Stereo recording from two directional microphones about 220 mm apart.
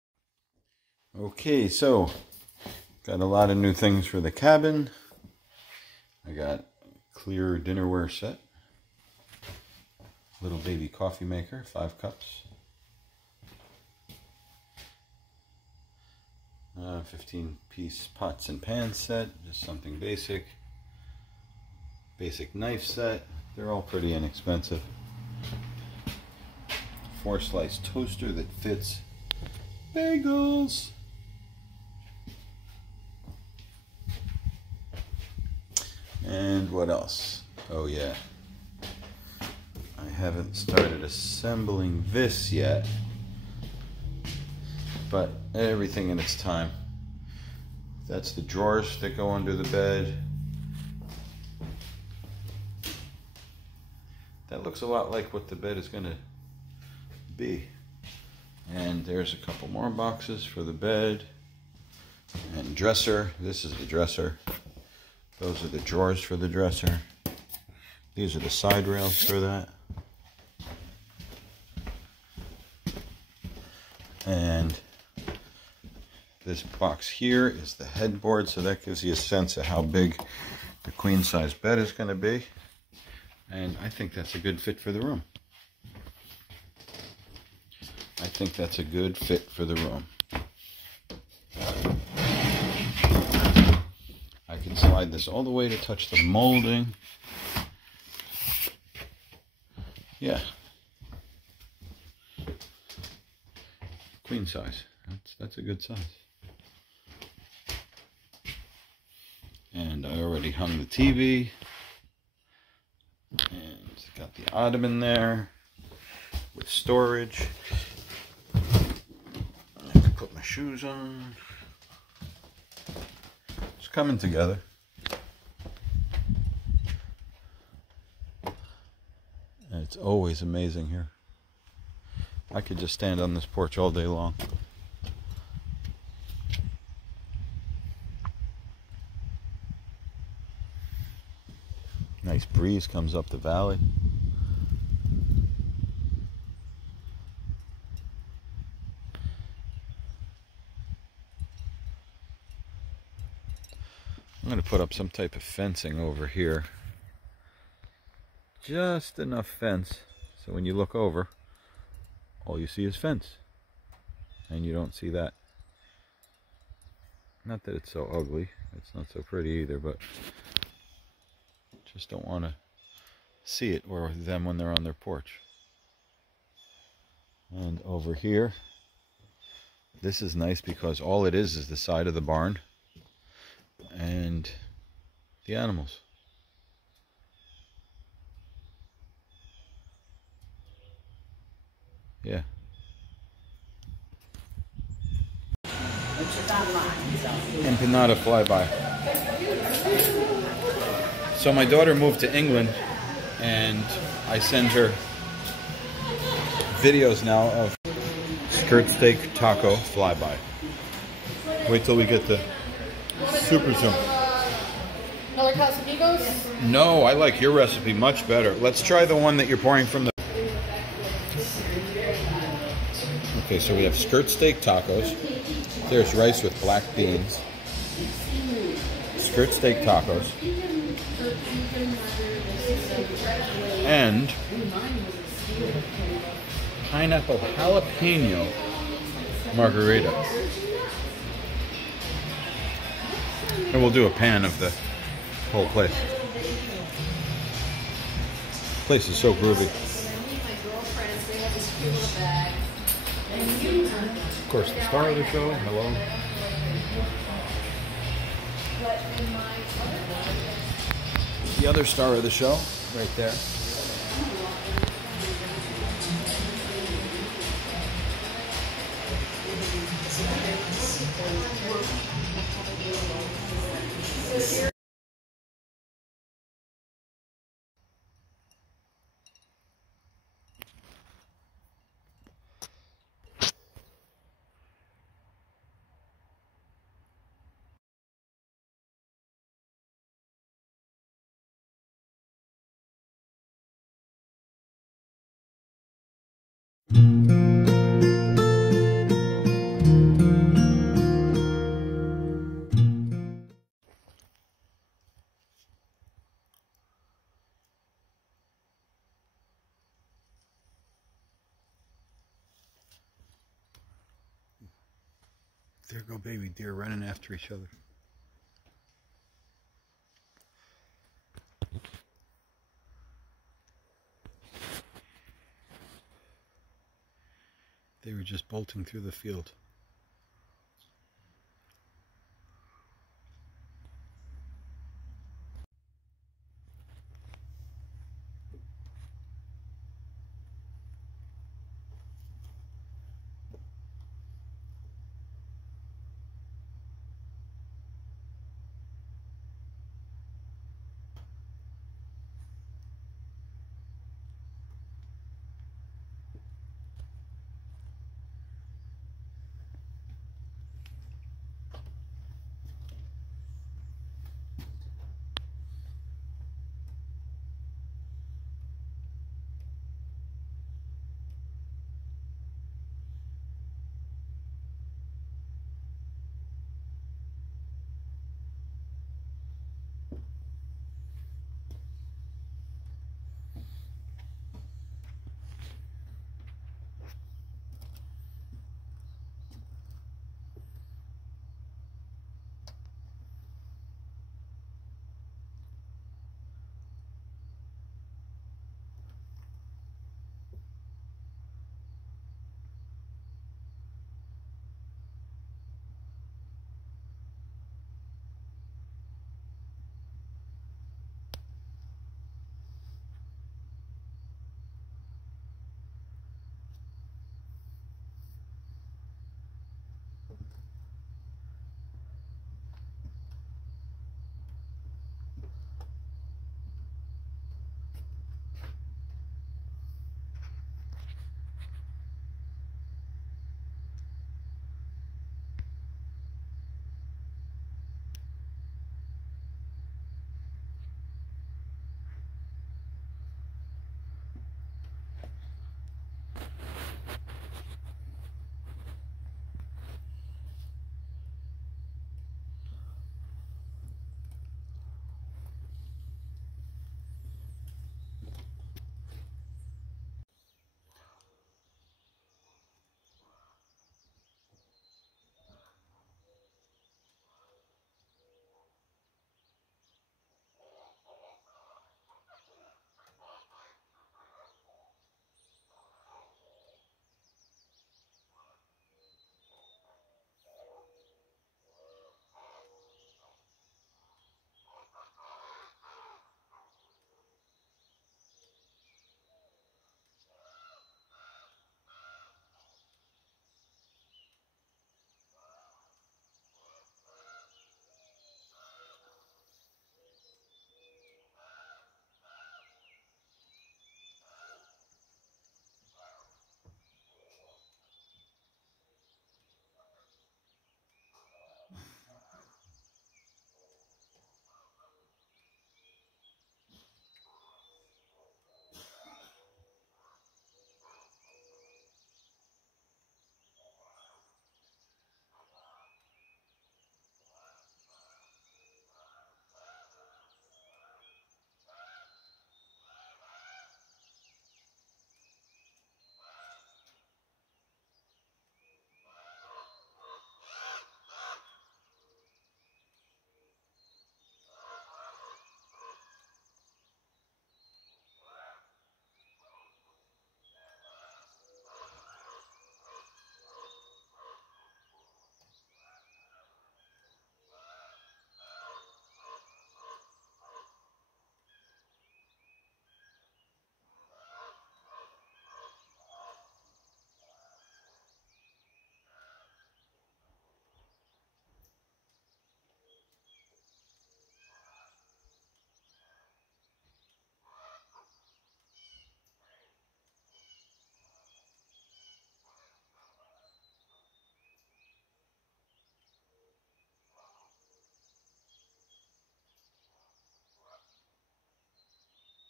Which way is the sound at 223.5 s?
35° left (ahead or behind).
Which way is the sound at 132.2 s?
10° left (ahead or behind).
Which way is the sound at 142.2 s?
15° left (ahead or behind).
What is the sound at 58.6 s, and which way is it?
Speech, 5° left (ahead or behind).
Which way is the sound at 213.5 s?
20° right (ahead or behind).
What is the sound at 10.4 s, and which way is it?
Speech, 5° left (ahead or behind).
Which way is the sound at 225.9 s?
20° left (ahead or behind).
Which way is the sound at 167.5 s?
Centre (ahead or behind).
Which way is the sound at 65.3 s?
5° left (ahead or behind).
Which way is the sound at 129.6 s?
10° left (ahead or behind).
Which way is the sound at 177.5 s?
25° left (ahead or behind).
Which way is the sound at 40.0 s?
10° left (ahead or behind).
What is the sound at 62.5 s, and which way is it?
Speech, 5° left (ahead or behind).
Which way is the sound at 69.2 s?
5° left (ahead or behind).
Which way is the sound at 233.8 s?
5° left (ahead or behind).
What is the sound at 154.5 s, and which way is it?
Speech, centre (ahead or behind).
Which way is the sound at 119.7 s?
Centre (ahead or behind).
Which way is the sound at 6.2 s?
5° right (ahead or behind).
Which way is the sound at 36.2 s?
10° right (ahead or behind).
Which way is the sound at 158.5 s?
Centre (ahead or behind).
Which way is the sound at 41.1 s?
Centre (ahead or behind).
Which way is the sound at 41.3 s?
15° left (ahead or behind).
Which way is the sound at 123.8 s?
5° left (ahead or behind).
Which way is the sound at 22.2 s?
Centre (ahead or behind).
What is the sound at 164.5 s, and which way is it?
Speech, 5° right (ahead or behind).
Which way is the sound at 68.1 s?
Centre (ahead or behind).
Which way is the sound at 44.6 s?
Centre (ahead or behind).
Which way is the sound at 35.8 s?
5° right (ahead or behind).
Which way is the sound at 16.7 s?
5° left (ahead or behind).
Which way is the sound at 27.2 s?
5° right (ahead or behind).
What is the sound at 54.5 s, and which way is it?
Speech, centre (ahead or behind).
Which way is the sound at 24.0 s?
20° left (ahead or behind).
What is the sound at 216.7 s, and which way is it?
Speech, 10° right (ahead or behind).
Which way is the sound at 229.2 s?
10° left (ahead or behind).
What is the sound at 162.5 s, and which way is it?
Speech, centre (ahead or behind).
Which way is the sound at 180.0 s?
10° left (ahead or behind).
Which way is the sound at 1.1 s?
5° left (ahead or behind).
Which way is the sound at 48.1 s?
Centre (ahead or behind).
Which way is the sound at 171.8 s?
Centre (ahead or behind).